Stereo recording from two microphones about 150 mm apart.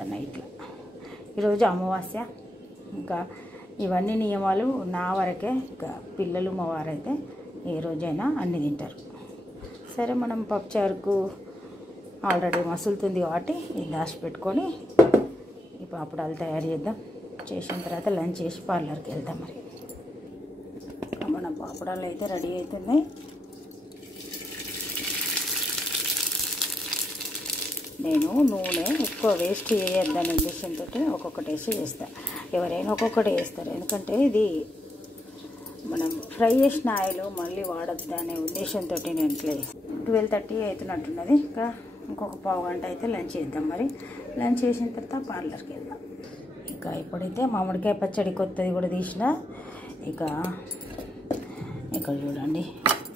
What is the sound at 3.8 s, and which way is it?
A woman's voice, 10° left (ahead or behind).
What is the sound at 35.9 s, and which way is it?
A woman's voice, 10° left (ahead or behind).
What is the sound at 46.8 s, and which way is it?
A woman's voice, 15° left (ahead or behind).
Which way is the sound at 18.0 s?
5° left (ahead or behind).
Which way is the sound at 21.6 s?
20° left (ahead or behind).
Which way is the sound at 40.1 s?
15° left (ahead or behind).